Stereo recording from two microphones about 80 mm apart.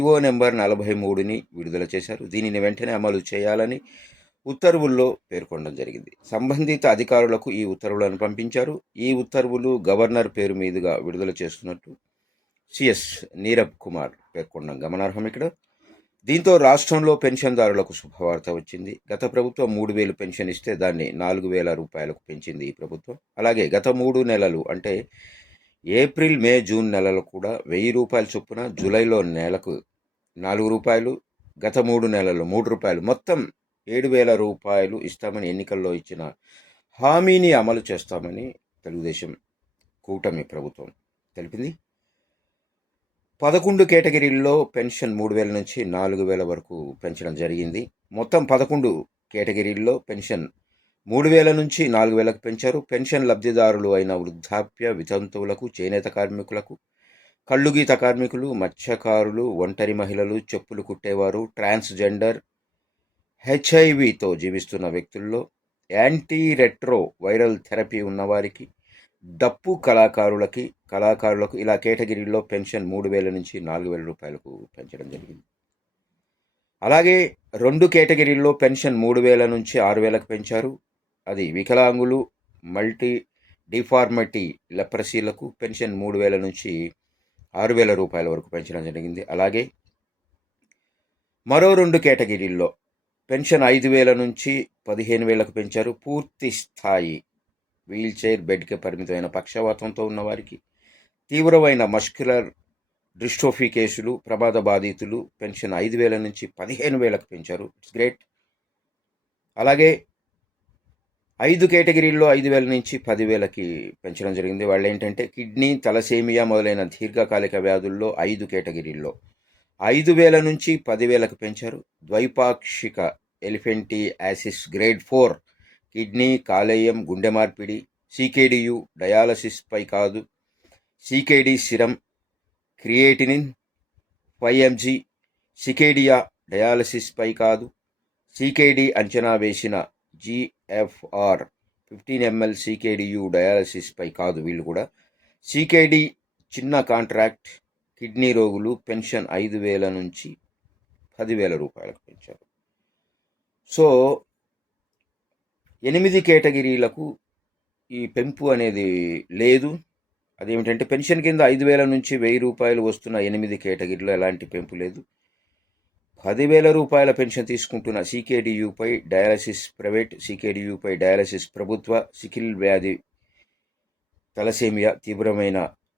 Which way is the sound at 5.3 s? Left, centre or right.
Left.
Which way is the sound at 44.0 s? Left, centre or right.
Left.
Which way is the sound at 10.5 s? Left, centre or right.
Left.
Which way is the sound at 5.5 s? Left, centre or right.
Left.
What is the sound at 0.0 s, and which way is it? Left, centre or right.
Speech, left.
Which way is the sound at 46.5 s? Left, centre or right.
Left.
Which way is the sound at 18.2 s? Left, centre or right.
Left.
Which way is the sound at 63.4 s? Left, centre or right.
Left.